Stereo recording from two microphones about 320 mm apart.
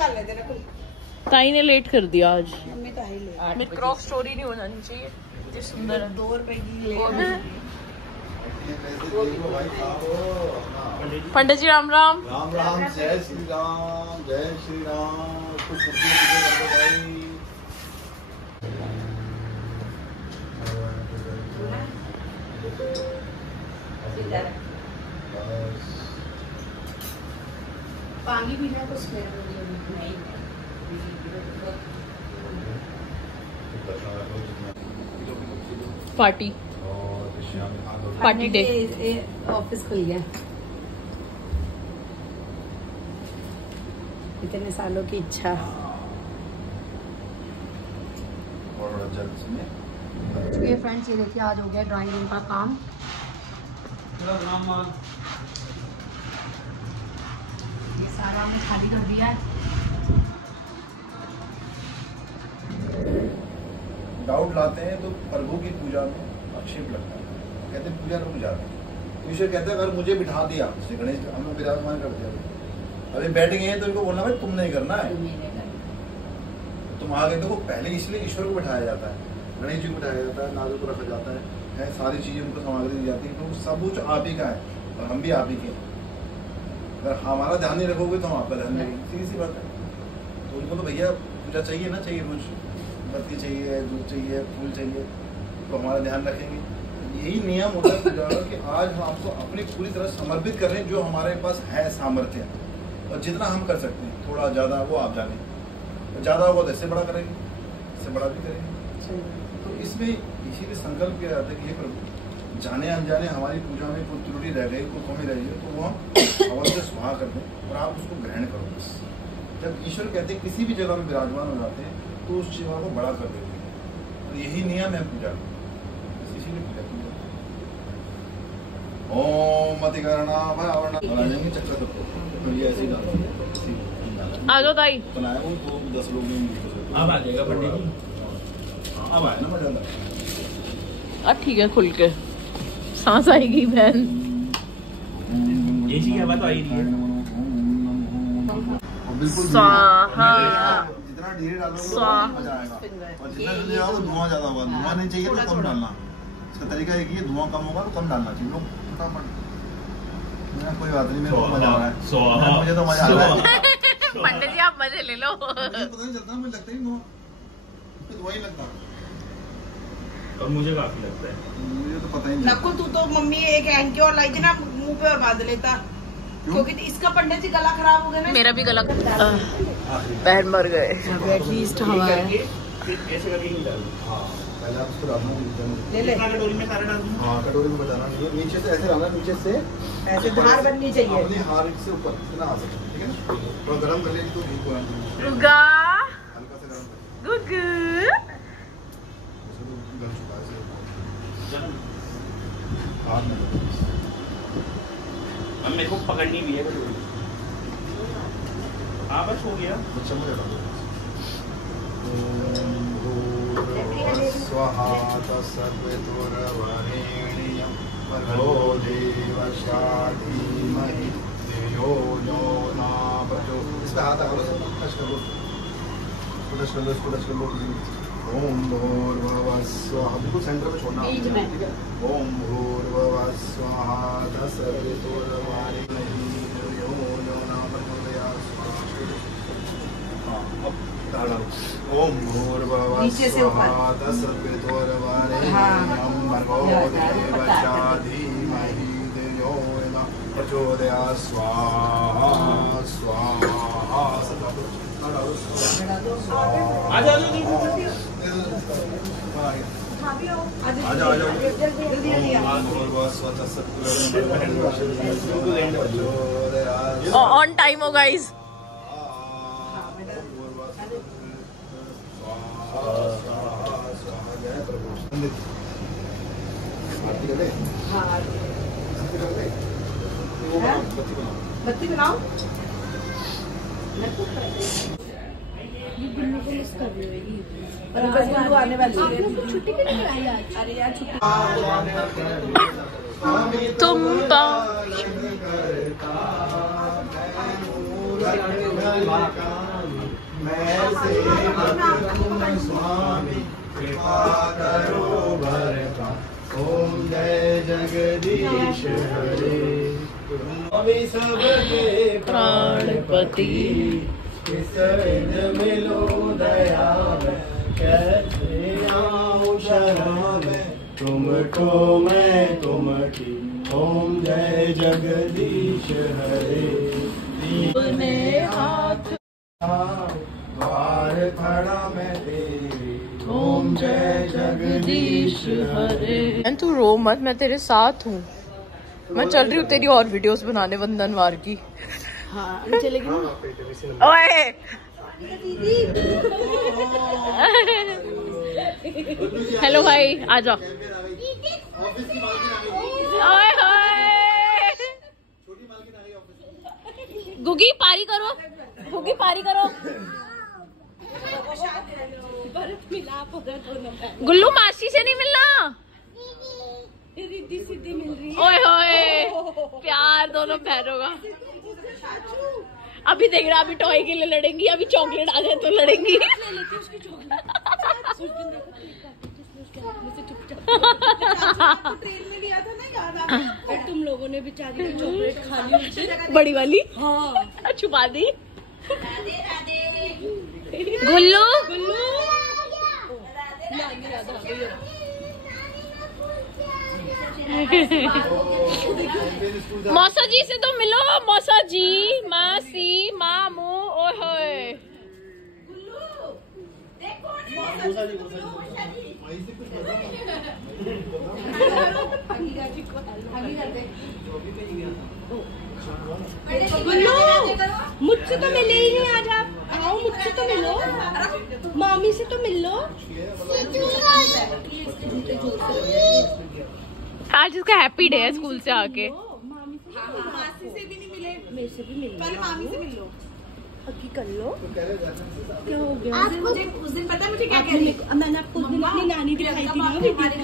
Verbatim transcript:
ताई ने लेट कर दिया आज। मम्मी तो है लेट। क्रॉक स्टोरी नहीं होना चाहिए। इतनी सुंदर है। दो रुपए की पंडित जी राम राम। राम राम। जय श्री राम। जय श्री राम। पानी पीना तो स्मेल नहीं। पार्टी पार्टी डे ऑफिस खुल गया। इतने सालों की इच्छा। ये फ्रेंड्स ये देखिए आज हो गया ड्राइंग रूम का काम। ये सारा हमने खाली कर दिया है। डाउट लाते हैं तो प्रभु की पूजा में आक्षेप लगता है। कहते हैं पूजा रुक जाते हैं। ईश्वर कहते हैं अगर मुझे बिठा दिया जैसे गणेश हम लोग विराजमान कर दिया अभी बैठ गए हैं तो इनको बोलना भाई तुम नहीं करना है। तुम आगे देखो पहले इसलिए ईश्वर को बिठाया जाता है गणेश जी को बिठाया जाता है नाग को रखा जाता है, है सारी चीजें उनको सामग्री दी जाती है तो सब कुछ आप ही का है और हम भी आप ही के। अगर हमारा ध्यान नहीं रखोगे तो हम आपका ध्यान रखेंगे। सीधी सी बात है। तो उनको तो भैया पूजा चाहिए ना चाहिए रोज बत्ती चाहिए दूध चाहिए फूल चाहिए तो हमारा ध्यान रखेंगे। यही नियम होता है पूजा का कि आज हम आपको अपनी पूरी तरह समर्पित कर रहे हैं जो हमारे पास है सामर्थ्य और जितना हम कर सकते हैं थोड़ा ज्यादा वो आप जाने तो ज्यादा होगा तो इससे बड़ा करेंगे इससे बड़ा भी करेंगे। तो इसमें इसीलिए संकल्प किया जाता है कि ये प्रभु जाने अनजाने हमारी पूजा में कोई त्रुटि रह गई कोई कमी रह गई तो वो हम अवश्य सुहा कर दें और आप उसको ग्रहण करो। जब ईश्वर कहते हैं किसी भी जगह में विराजमान हो जाते हैं तो उस सेवा को बड़ा कर देते हैं। तो यही नियम है पूजा का। इसीलिए पूजा की ओम मति करना भावना चक्कर तो ये ऐसे आ जाओ ताई बनाया वो तो दस लोग में अब आ जाएगा पंडित जी। अब आया ना मजा। अब ठीक है खुल के सांस आएगी बहन। ये जी क्या बात आई नहीं बिल्कुल स्वाहा जितना धीरे डालोगे मजा आएगा और जितना जल्दी डालोगे धुआं ज्यादा होगा। धुआं नहीं चाहिए तो कम डालना। इसका तरीका है कि धुआं कम होगा तो कम डालना चाहिए। लोग कोई बात नहीं मेरे को मजा आ रहा है मुझे तो मजा आ रहा है। पंडित जी आप मजे ले लो। मुझे पता नहीं चलता मुझे लगता ही धुआं तो वही लगता और मुझे काफी लगता है। मुझे तो पता ही नहीं। नकुल तू तो मम्मी एक हैंकी और लाई थी ना मुंह पे और बांध लेता क्योंकि इसका पंडित जी गला खराब हो गया ना। मेरा भी गला पैर मर गए। एटलीस्ट हवा है ऐसे करके ही डाल। हां पहले आप उसको डालना ले ले कटोरी में सारा डाल दूं। हां कटोरी में बताना नीचे से ऐसे डालना नीचे से ऐसे धार बननी चाहिए अपनी हाथ से ऊपर इतना आ सके ठीक है ना। तो गरम कर ले तो घी को रुगा हल्का सा गरम कर गुगु गल चुका है हाथ में अब मेरे को पकड़नी भी है कटोरी। हां बस हो गया चम्मच डाल दो। स्वाहा तत्सवितुर्वरेण्यं भर्गो देवस्य धीमहि धियो यो न प्रचोदयात्। इस पे हाथ लगा लो टच कर लो टच कर लो टच कर लो। ओम भूर्भुवः स्वः बिल्कुल सेंटर में छोड़ना। ओम भूर्भुवः स्वः तत्सवितुर्वरेण्यं धियो यो न प्रचोदयात्। ओम भूर्भुवः स्वः तत्सवितुर्वरेण्यं भर्गो देवस्य धीमहि धियो यो नः प्रचोदयात् स्वाहा स्वाहा आजा आजा आजा जल्दी जल्दी ऑन टाइम हो गाइस। बत्ती बनाओ। आने वाली छुट्टी के लिए आई आज। अरे यार छुट्टी तुम स्वामी कृपा करो भरता। ओम जय जगदीश हरे सबके प्राणपति मिलो दया में कैसे आऊं शरण में तुमको मैं तुमकी। ओम जय जगदीश हरे अपने हाथ द्वार खड़ा मैं तेरी। ओम जय जगदीश हरे। तू रो मत, मैं तेरे साथ हूँ। मैं चल रही हूँ तेरी और वीडियोस बनाने वंदनवार की। हाँ चलेगी ना। ओए हेलो भाई आ जाओ। ओए गुगी पारी करो, गुगी पारी करो। गुल्लू मासी से नहीं मिलना। रिद्धि सिद्धि मिल रही है। ओए होए प्यार दोनों बहनों का। अभी देख रहा, अभी टॉय के लिए लड़ेंगी, अभी चॉकलेट आ जाए तो लड़ेंगी। तुम लोगों ने बेचारी की चॉकलेट खा ली बड़ी वाली। हाँ छुपा दी। गुल्लू गुल्लू मौसा जी से तो मिलो। मौसा जी, मासी, मामू। ओए होए गुल्लू मुझसे तो मिले ही नहीं आज आप। आओ मुझसे तो मिलो, मामी से तो मिल लो। आज इसका हैप्पी डे है स्कूल से आके। मासी से भी नहीं मिले, मेरे से भी मिल लो। मामी से मिल लो, अभी कर लो। क्या हो गया? मुझे उस दिन पता है मुझे क्या कह रही है? मैंने आपको उस दिन अपनी नानी दिखाई थी ना।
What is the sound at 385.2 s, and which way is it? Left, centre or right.
Snicker, centre.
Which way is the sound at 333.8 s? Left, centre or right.
Centre.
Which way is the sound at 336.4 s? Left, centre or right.
Centre.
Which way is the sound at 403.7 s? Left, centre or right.
Centre.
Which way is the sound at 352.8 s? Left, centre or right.
Centre.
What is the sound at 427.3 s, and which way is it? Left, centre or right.
A woman's voice, centre.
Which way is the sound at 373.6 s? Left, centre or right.
Centre.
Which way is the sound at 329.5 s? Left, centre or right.
Centre.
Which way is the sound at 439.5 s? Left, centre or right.
Centre.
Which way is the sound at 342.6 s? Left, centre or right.
Centre.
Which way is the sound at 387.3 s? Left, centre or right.
Centre.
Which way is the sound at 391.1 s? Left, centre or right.
Centre.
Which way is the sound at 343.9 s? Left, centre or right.
Centre.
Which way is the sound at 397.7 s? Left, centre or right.
Centre.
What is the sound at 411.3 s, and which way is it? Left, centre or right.
A woman's voice, centre.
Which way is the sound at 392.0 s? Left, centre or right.
Centre.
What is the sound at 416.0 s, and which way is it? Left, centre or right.
A woman's voice, centre.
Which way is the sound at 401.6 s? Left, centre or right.
Centre.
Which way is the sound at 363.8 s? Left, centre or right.
Centre.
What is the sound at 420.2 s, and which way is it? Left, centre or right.
A woman's voice, centre.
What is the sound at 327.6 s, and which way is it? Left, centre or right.
A woman's voice, centre.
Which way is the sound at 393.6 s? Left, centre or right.
Centre.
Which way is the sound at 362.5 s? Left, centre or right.
Centre.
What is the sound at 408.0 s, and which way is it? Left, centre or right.
A woman's voice, centre.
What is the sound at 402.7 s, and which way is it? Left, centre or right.
A woman's voice, centre.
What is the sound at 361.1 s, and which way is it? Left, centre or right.
Chatter, centre.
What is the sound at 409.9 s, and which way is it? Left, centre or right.
A woman's voice, centre.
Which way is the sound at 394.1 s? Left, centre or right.
Centre.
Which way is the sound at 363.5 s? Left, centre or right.
Centre.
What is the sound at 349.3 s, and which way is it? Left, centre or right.
A woman's voice, centre.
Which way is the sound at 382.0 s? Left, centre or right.
Centre.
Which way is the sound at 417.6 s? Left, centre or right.
Centre.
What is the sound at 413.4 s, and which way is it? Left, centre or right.
A woman's voice, centre.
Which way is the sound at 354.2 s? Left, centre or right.
Centre.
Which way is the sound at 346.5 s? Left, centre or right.
Centre.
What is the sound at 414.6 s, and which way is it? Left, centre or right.
Speech, centre.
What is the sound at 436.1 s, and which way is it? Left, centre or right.
A woman's voice, centre.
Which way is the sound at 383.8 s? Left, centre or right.
Centre.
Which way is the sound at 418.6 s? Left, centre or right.
Centre.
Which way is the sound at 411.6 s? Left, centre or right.
Centre.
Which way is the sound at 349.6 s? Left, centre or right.
Centre.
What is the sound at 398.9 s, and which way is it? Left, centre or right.
A woman's voice, centre.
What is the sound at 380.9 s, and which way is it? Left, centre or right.
Snicker, centre.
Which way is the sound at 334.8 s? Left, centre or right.
Centre.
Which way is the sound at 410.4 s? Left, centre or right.
Centre.